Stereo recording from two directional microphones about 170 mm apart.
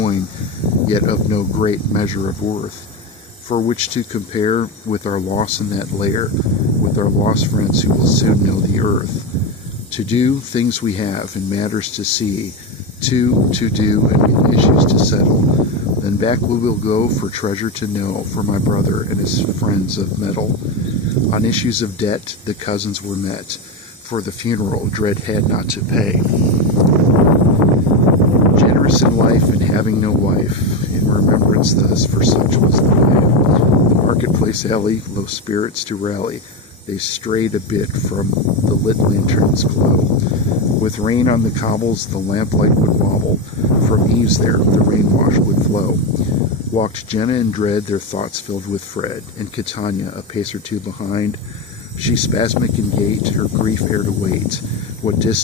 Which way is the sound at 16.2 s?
35° left (ahead or behind).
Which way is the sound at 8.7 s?
40° left (ahead or behind).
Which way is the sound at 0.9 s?
35° left (ahead or behind).